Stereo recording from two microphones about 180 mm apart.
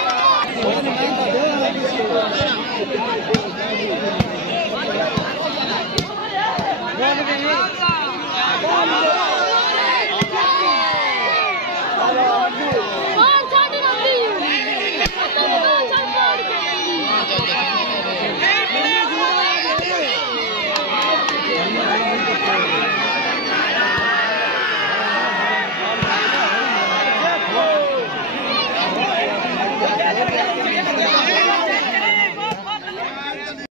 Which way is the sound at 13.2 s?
30° right (ahead or behind).